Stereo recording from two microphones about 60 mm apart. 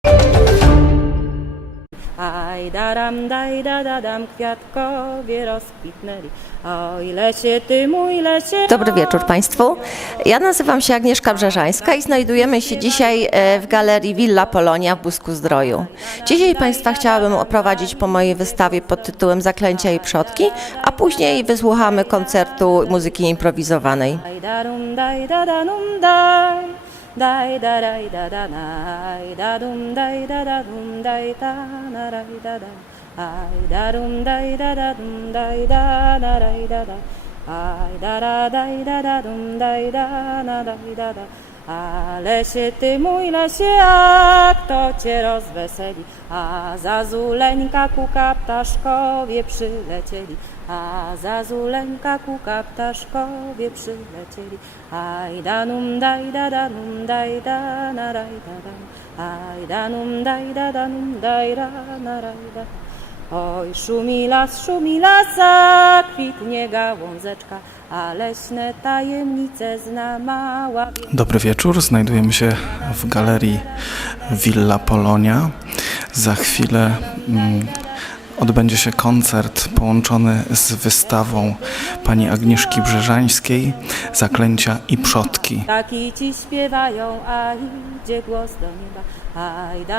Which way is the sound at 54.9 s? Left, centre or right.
Right.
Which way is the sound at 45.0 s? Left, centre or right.
Right.